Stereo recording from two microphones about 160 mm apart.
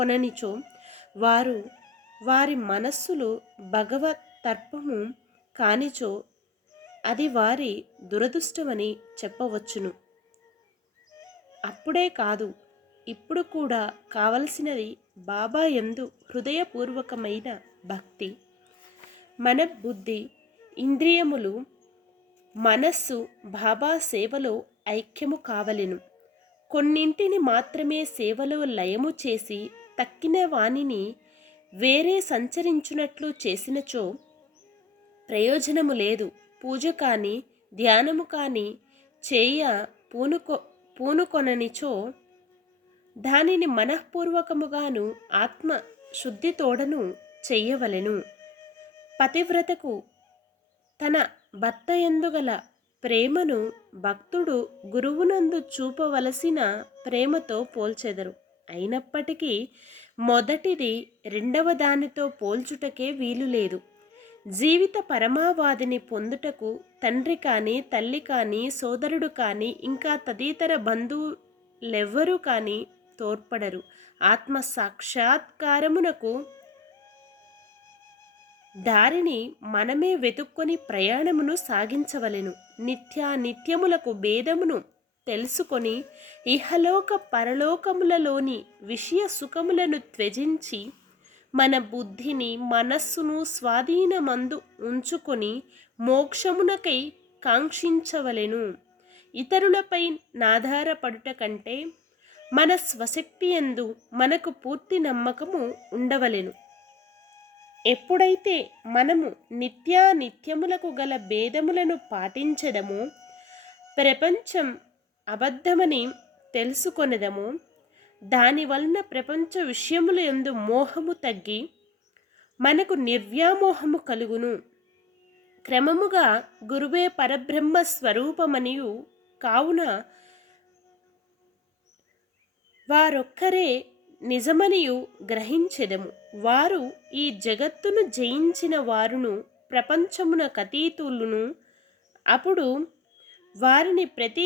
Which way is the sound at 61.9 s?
50° right (ahead or behind).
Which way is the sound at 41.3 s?
50° right (ahead or behind).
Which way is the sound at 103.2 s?
50° right (ahead or behind).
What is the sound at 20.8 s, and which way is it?
Speech, 45° right (ahead or behind).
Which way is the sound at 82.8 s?
50° right (ahead or behind).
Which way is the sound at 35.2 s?
45° right (ahead or behind).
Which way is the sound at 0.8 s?
45° right (ahead or behind).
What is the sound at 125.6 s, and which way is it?
A woman's voice, 45° right (ahead or behind).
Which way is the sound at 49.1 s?
45° right (ahead or behind).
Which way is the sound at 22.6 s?
45° right (ahead or behind).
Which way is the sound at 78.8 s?
45° right (ahead or behind).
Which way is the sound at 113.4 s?
45° right (ahead or behind).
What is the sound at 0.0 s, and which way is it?
A woman's voice, 45° right (ahead or behind).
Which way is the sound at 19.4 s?
45° right (ahead or behind).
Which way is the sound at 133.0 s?
45° right (ahead or behind).